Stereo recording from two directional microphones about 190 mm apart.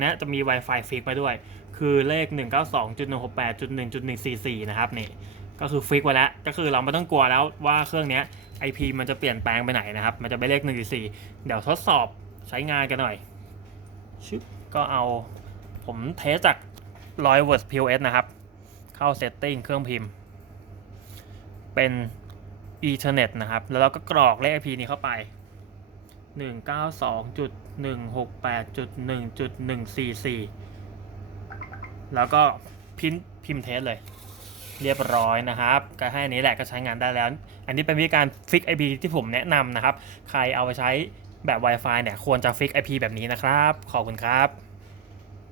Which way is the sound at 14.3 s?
40° right (ahead or behind).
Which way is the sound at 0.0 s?
40° right (ahead or behind).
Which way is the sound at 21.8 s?
55° right (ahead or behind).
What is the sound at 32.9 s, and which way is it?
Speech, 45° right (ahead or behind).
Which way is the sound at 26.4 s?
70° right (ahead or behind).